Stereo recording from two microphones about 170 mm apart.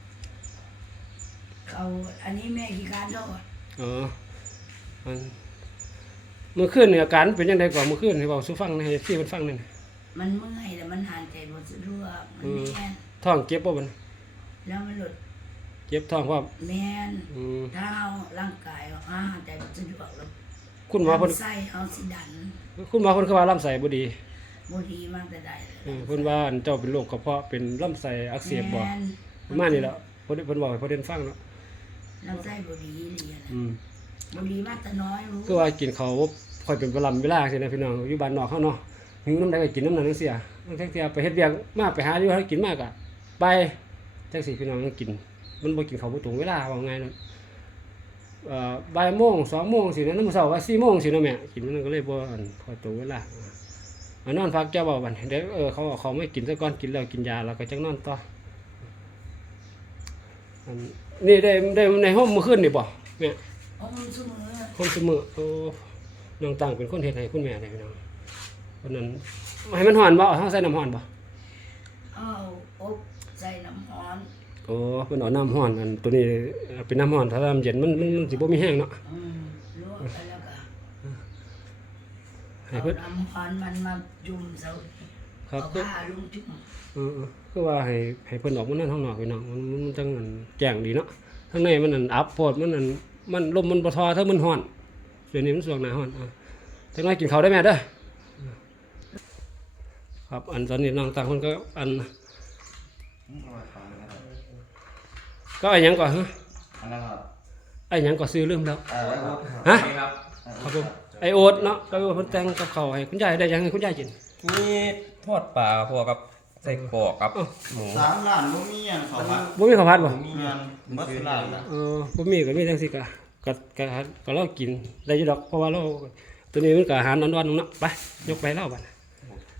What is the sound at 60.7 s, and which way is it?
A man's voice, 15° right (ahead or behind).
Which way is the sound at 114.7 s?
40° right (ahead or behind).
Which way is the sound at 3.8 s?
10° right (ahead or behind).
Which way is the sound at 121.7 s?
20° right (ahead or behind).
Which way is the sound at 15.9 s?
5° right (ahead or behind).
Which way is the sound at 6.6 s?
5° right (ahead or behind).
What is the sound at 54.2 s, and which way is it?
A man's voice, 5° right (ahead or behind).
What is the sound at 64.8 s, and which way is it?
A man's voice, centre (ahead or behind).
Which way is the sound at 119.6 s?
15° right (ahead or behind).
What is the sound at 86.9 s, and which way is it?
Speech, 15° right (ahead or behind).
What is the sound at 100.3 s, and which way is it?
Speech, 5° right (ahead or behind).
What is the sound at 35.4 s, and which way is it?
A man's voice, 5° right (ahead or behind).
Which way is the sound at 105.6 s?
Centre (ahead or behind).